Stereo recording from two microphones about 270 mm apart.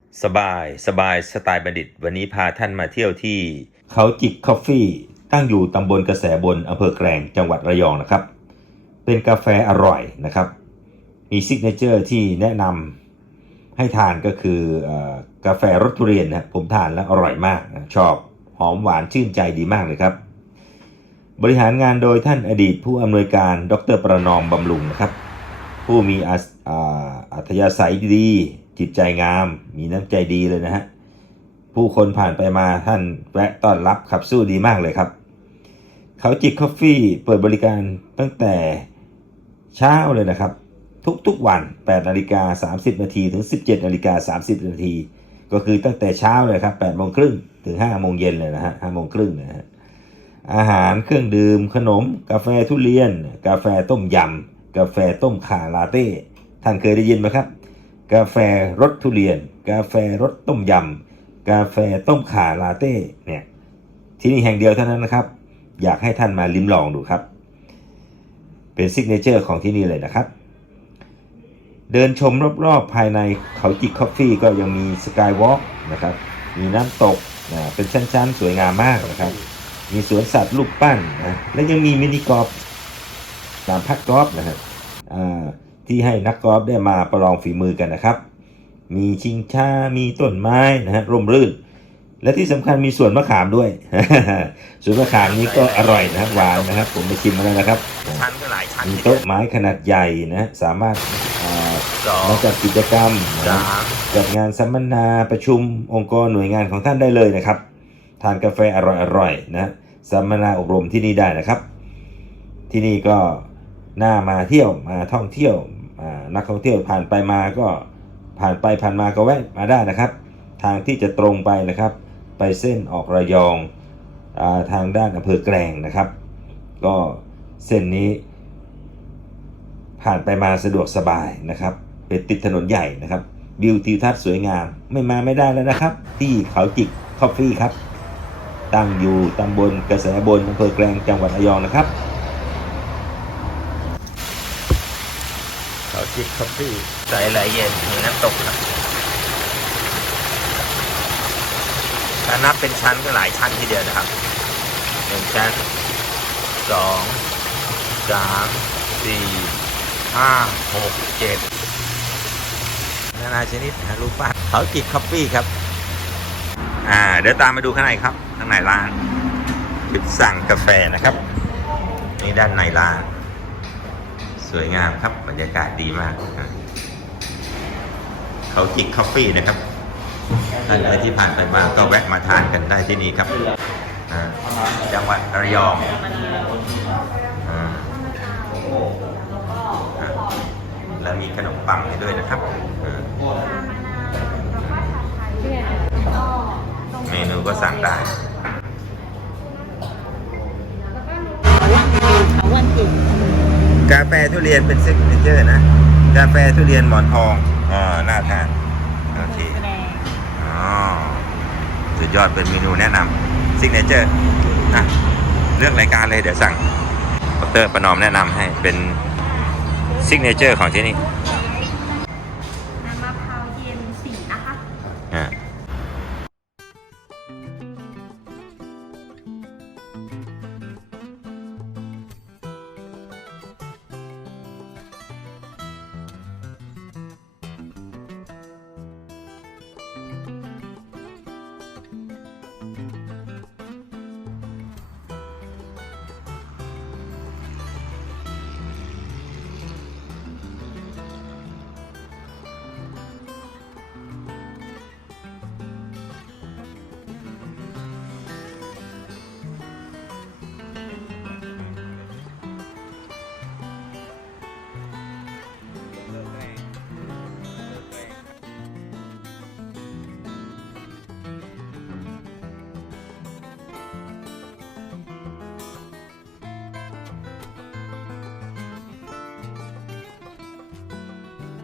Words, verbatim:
สบายสบายสไตล์บัณฑิตวันนี้พาท่านมาเที่ยวที่เขาจิกคอฟฟี่ตั้งอยู่ตำบลกระแสบนอำเภอแกลงจังหวัดระยองนะครับเป็นกาแฟอร่อยนะครับมีซิกเนเจอร์ที่แนะนำให้ทานก็คือกาแฟรสทุเรียนนะผมทานแล้วอร่อยมากนะชอบหอมหวานชื่นใจดีมากเลยครับบริหารงานโดยท่านอดีตผู้อำนวยการดร.ประนอมบำรุงนะครับผู้มีอัธยาศัยดีจิตใจงามมีน้ำใจดีเลยนะฮะผู้คนผ่านไปมาท่านแวะต้อนรับขับสู้ดีมากเลยครับเขาจิกคอฟฟี่เปิดบริการตั้งแต่เช้าเลยนะครับทุกๆวันแปดนาฬิกาสามสิบนาทีถึงสิบเจ็ดนาฬิกาสามสิบนาทีก็คือตั้งแต่เช้าเลยครับแปดโมงครึ่งถึงห้าโมงเย็นเลยนะฮะห้าโมงครึ่งนะฮะอาหารเครื่องดื่มขนมกาแฟทุเรียนกาแฟต้มยำกาแฟต้มข่าลาเต้ท่านเคยได้ยินไหมครับกาแฟรสทุเรียนกาแฟรสต้มยำกาแฟต้มข่าลาเต้เนี่ยที่นี่แห่งเดียวเท่านั้นนะครับอยากให้ท่านมาลิ้มลองดูครับเป็นซิกเนเจอร์ของที่นี่เลยนะครับเดินชมรอบๆภายในเขาจิกคอฟฟี่ก็ยังมีสกายวอล์กนะครับมีน้ำตกนะเป็นชั้นๆสวยงามมากนะครับมีสวนสัตว์ลูกปั้นนะและยังมีมินิกอล์ฟสนามพักกอล์ฟนะฮะที่ให้นักกอล์ฟได้มาประลองฝีมือกันนะครับมีชิงช้ามีต้นไม้นะฮะร่มรื่นและที่สำคัญมีสวนมะขามด้วย สวนมะขามนี้ก็อร่อยนะหวานนะครับผมไปชิมมาแล้วนะครับมีโต๊ะไม้ขนาดใหญ่นะสามารถมาจัดกิจกรรมจัดงานสัมมนาประชุมองค์กรหน่วยงานของท่านได้เลยนะครับทานกาแฟอร่อยๆนะสัมมนาอบรมที่นี่ได้นะครับที่นี่ก็น่ามาเที่ยวมาท่องเที่ยวนักท่องเที่ยวผ่านไปมาก็ผ่านไปผ่านมาก็แวะมาได้นะครับทางที่จะตรงไปนะครับไปเส้นออกระยองทางด้านอำเภอแกลงนะครับก็เส้นนี้ผ่านไปมาสะดวกสบายนะครับเป็นติดถนนใหญ่นะครับวิวทิวทัศน์สวยงามไม่มาไม่ได้แล้วนะครับที่เขาจิกคอฟฟี่ครับตั้งอยู่ตำบลกระแสบนอำเภอแกลงจังหวัดระยองนะครับเขาจิกคอฟฟี่ใสไหลเย็นมีน้ำตกครับถ้านับเป็นชั้นก็หลายชั้นทีเดียวนะครับหนึ่งชั้นสองสามสี่ห้าหกเจ็ดนานาชนิดนะรูปปั้นเขาจิกคอฟฟี่ครับอ่าเดี๋ยวตามมาดูข้างในครับข้างในร้านจุดสั่งกาแฟนะครับนี่ด้านในร้านสวยงามครับบรรยากาศดีมากเขาจิกคอฟฟี่นะครับท่านใดที่ผ่านไปมาก็แวะมาทานกันได้ที่นี่ครับจังหวัดระยองแล้วมีขนมปังให้ด้วยนะครับเมนูก็สั่งได้กาแฟทุเรียนเป็นซิกเนเจอร์นะกาแฟทุเรียนหมอนทองอ่าน่าทานโอเคอ๋อสุดยอดเป็นเมนูแนะนำซิกเนเจอร์นะเลือกรายการเลยเดี๋ยวสั่งดร.ประนอมแนะนำให้เป็นซิกเนเจอร์ของที่นี่น้ำมะพร้าวเย็นสีนะคะอ่า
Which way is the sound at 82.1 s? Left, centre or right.
Centre.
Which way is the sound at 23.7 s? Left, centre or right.
Right.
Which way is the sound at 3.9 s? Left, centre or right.
Right.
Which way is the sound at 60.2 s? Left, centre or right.
Centre.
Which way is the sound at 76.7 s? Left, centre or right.
Centre.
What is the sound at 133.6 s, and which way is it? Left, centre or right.
Speech, right.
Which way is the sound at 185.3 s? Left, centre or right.
Centre.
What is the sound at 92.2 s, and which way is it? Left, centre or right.
Speech, centre.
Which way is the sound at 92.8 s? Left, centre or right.
Right.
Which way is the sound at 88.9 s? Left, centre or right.
Right.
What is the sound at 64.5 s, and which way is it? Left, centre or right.
Speech, right.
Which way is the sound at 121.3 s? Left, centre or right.
Centre.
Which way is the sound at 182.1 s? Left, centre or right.
Centre.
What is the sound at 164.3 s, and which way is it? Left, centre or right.
Speech, centre.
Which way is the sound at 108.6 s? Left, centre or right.
Centre.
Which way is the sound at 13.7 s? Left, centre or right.
Right.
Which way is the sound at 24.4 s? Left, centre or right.
Centre.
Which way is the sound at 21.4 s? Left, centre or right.
Right.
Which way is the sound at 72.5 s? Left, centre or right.
Right.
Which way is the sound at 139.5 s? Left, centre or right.
Right.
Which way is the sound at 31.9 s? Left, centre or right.
Right.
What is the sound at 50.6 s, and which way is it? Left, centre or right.
Speech, right.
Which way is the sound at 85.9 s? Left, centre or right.
Right.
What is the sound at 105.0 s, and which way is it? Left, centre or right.
Speech, right.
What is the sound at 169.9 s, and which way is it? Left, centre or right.
Speech, centre.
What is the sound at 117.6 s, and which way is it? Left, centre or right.
Speech, centre.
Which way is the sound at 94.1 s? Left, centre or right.
Centre.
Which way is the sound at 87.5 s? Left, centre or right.
Centre.